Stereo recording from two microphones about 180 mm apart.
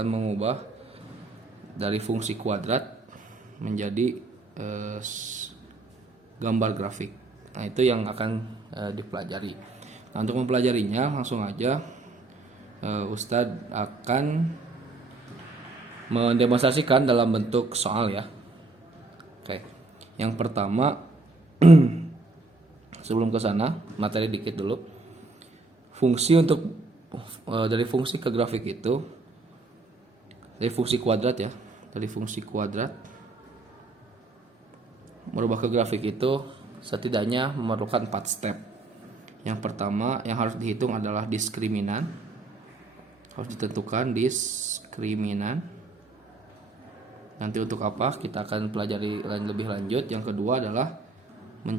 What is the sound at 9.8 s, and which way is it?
A man's voice, 40° right (ahead or behind).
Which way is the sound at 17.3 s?
35° right (ahead or behind).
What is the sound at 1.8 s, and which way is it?
A man's voice, 35° right (ahead or behind).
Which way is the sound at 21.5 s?
35° right (ahead or behind).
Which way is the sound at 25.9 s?
40° right (ahead or behind).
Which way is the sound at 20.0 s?
35° right (ahead or behind).